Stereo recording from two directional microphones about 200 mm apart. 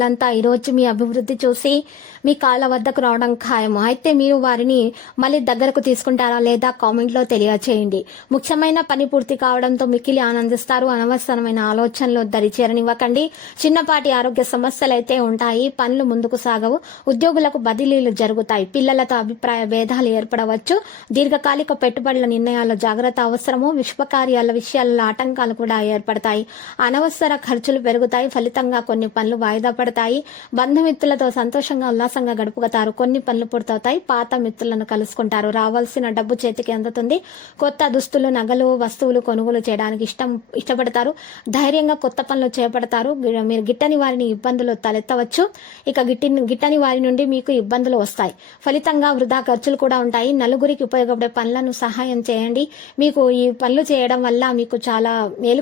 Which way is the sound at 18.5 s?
40° left (ahead or behind).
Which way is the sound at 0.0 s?
40° left (ahead or behind).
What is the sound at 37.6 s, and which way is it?
A woman's voice, 40° left (ahead or behind).